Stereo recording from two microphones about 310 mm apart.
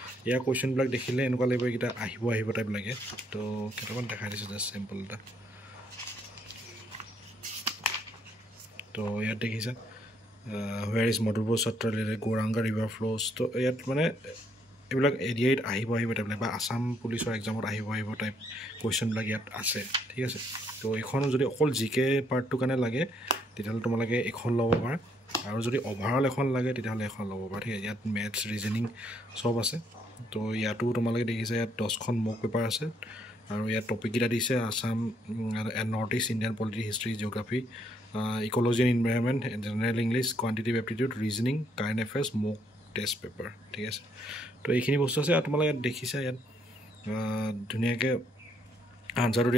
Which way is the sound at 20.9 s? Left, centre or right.
Centre.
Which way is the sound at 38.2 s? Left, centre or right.
Centre.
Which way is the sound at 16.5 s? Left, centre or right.
Centre.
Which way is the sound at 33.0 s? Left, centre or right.
Centre.